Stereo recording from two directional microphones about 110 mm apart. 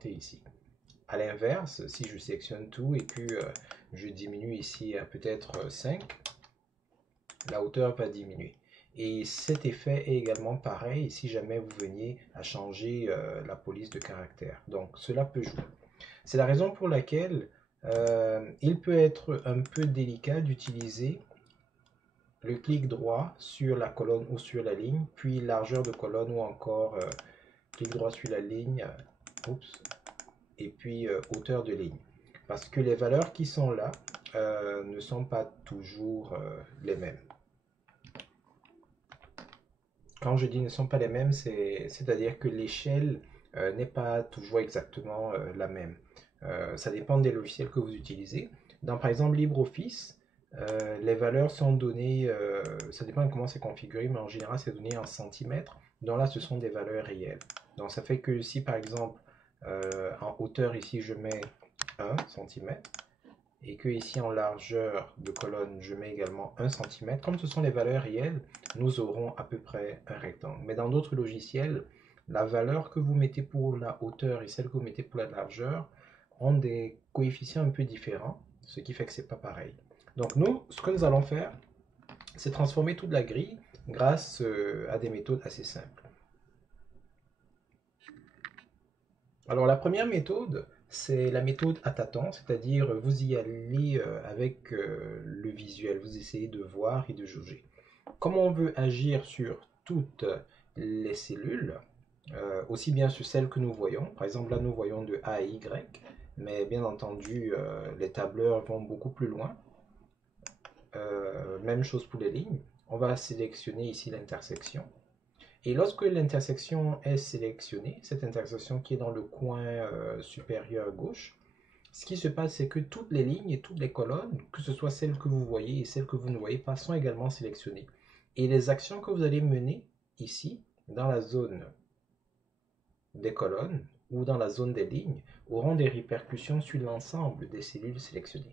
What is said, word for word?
T ici. À l'inverse, si je sélectionne tout et que euh, je diminue ici à peut-être cinq, la hauteur va diminuer. Et cet effet est également pareil si jamais vous veniez à changer euh, la police de caractère. Donc cela peut jouer. C'est la raison pour laquelle euh, il peut être un peu délicat d'utiliser le clic droit sur la colonne ou sur la ligne, puis largeur de colonne ou encore euh, clic droit sur la ligne, oups, et puis euh, hauteur de ligne. Parce que les valeurs qui sont là euh, ne sont pas toujours euh, les mêmes. Quand je dis ne sont pas les mêmes, c'est-à-dire que l'échelle euh, n'est pas toujours exactement euh, la même. Euh, ça dépend des logiciels que vous utilisez. Dans par exemple LibreOffice, euh, les valeurs sont données, euh, ça dépend de comment c'est configuré, mais en général c'est donné en centimètres. Donc là ce sont des valeurs réelles. Donc ça fait que si par exemple euh, en hauteur ici je mets un centimètre, et que ici en largeur de colonne je mets également un centimètre, comme ce sont les valeurs réelles, nous aurons à peu près un rectangle. Mais dans d'autres logiciels, la valeur que vous mettez pour la hauteur et celle que vous mettez pour la largeur ont des coefficients un peu différents, ce qui fait que c'est pas pareil. Donc nous, ce que nous allons faire, c'est transformer toute la grille grâce à des méthodes assez simples. Alors la première méthode, c'est la méthode à tâtons, c'est-à-dire vous y allez avec le visuel, vous essayez de voir et de jauger. Comme on veut agir sur toutes les cellules, euh, aussi bien sur celles que nous voyons, par exemple là nous voyons de A à Y, mais bien entendu euh, les tableurs vont beaucoup plus loin, euh, même chose pour les lignes, on va sélectionner ici l'intersection. Et lorsque l'intersection est sélectionnée, cette intersection qui est dans le coin euh, supérieur gauche, ce qui se passe, c'est que toutes les lignes et toutes les colonnes, que ce soit celles que vous voyez et celles que vous ne voyez pas, sont également sélectionnées. Et les actions que vous allez mener ici, dans la zone des colonnes ou dans la zone des lignes, auront des répercussions sur l'ensemble des cellules sélectionnées.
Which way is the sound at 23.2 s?
5° right (ahead or behind).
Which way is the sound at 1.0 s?
5° right (ahead or behind).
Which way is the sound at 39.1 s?
25° right (ahead or behind).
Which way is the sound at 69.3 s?
10° right (ahead or behind).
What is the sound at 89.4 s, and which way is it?
Speech, 5° right (ahead or behind).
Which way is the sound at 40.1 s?
10° right (ahead or behind).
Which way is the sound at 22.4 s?
5° right (ahead or behind).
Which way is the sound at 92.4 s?
10° right (ahead or behind).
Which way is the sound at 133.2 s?
10° right (ahead or behind).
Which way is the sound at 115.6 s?
10° right (ahead or behind).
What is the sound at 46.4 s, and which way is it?
Speech, 10° right (ahead or behind).